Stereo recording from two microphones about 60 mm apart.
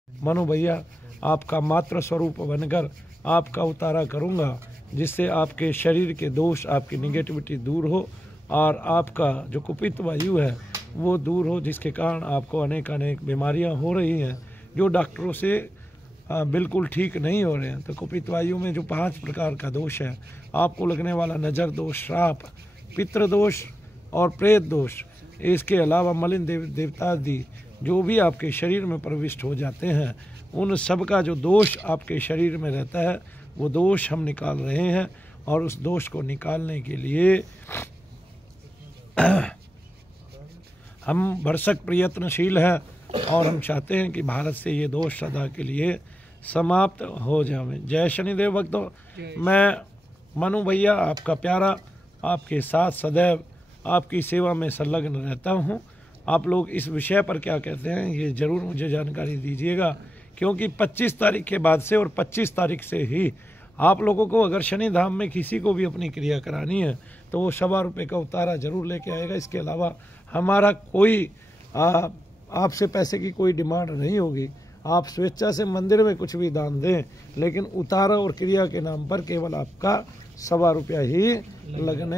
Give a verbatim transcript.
मनु भैया आपका मातृ स्वरूप बनकर आपका उतारा करूंगा, जिससे आपके शरीर के दोष, आपकी निगेटिविटी दूर हो और आपका जो कुपित वायु है वो दूर हो, जिसके कारण आपको अनेक अनेक बीमारियां हो रही हैं जो डॉक्टरों से बिल्कुल ठीक नहीं हो रहे हैं। तो कुपित वायु में जो पांच प्रकार का दोष है, आपको लगने वाला नज़र दोष, श्राप, पितृदोष और प्रेत दोष, इसके अलावा मलिन देव देवता आदि जो भी आपके शरीर में प्रविष्ट हो जाते हैं, उन सब का जो दोष आपके शरीर में रहता है वो दोष हम निकाल रहे हैं। और उस दोष को निकालने के लिए हम भरसक प्रयत्नशील हैं और हम चाहते हैं कि भारत से ये दोष सदा के लिए समाप्त हो जाए। जय शनिदेव भक्तों, मैं मनु भैया आपका प्यारा आपके साथ सदैव आपकी सेवा में संलग्न रहता हूँ। आप लोग इस विषय पर क्या कहते हैं ये ज़रूर मुझे जानकारी दीजिएगा, क्योंकि पच्चीस तारीख के बाद से और पच्चीस तारीख से ही आप लोगों को अगर शनि धाम में किसी को भी अपनी क्रिया करानी है तो वो सवा रुपये का उतारा जरूर लेके आएगा। इसके अलावा हमारा कोई आ, आपसे पैसे की कोई डिमांड नहीं होगी। आप स्वेच्छा से मंदिर में कुछ भी दान दें, लेकिन उतारा और क्रिया के नाम पर केवल आपका सवा रुपया ही लगने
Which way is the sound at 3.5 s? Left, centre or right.
Left.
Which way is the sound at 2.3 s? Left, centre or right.
Left.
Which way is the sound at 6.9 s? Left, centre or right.
Left.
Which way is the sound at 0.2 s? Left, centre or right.
Left.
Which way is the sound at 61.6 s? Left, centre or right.
Left.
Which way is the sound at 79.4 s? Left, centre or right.
Left.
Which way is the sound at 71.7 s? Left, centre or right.
Left.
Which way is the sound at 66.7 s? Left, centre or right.
Left.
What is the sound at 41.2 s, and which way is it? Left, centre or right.
A man's voice, left.